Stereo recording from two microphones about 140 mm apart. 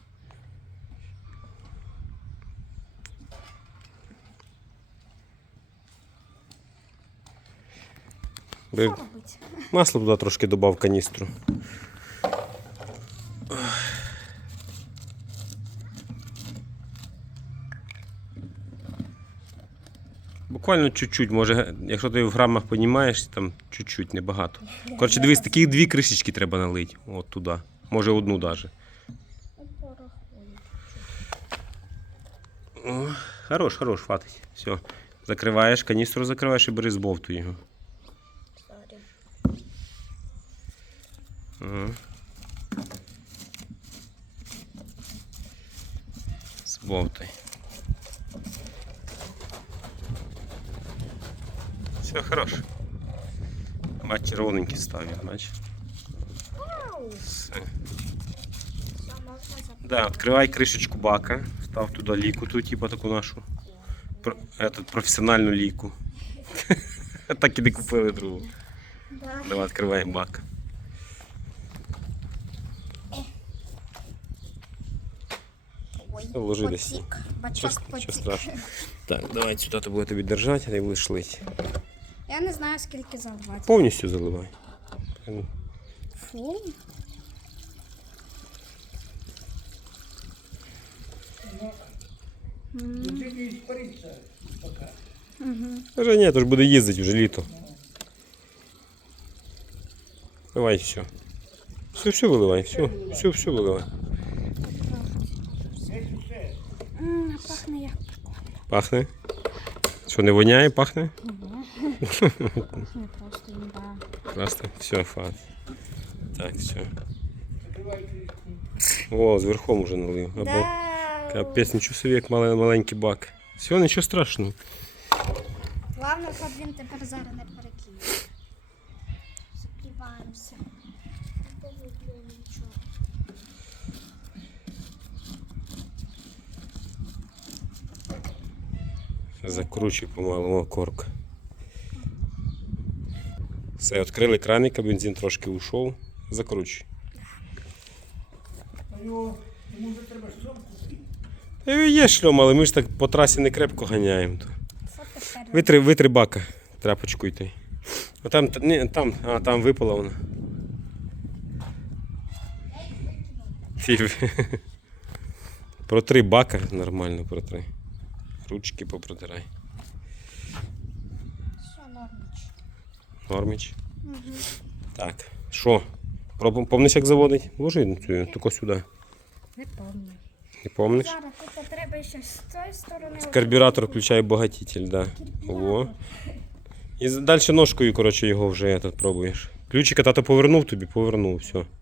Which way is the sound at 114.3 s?
25° left (ahead or behind).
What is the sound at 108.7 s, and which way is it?
Speech, 20° left (ahead or behind).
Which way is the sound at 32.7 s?
20° left (ahead or behind).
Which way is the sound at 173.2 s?
Centre (ahead or behind).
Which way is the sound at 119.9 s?
15° left (ahead or behind).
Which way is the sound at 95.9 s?
15° left (ahead or behind).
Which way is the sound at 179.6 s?
90° left.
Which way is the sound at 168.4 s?
5° left (ahead or behind).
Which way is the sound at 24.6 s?
10° right (ahead or behind).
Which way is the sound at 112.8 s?
5° left (ahead or behind).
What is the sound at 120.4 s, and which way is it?
Baby cry, 45° left (ahead or behind).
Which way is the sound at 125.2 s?
40° left (ahead or behind).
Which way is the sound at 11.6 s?
20° left (ahead or behind).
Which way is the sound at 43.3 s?
50° left (ahead or behind).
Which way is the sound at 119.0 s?
15° left (ahead or behind).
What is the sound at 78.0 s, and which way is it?
Speech, 15° left (ahead or behind).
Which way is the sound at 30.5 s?
15° left (ahead or behind).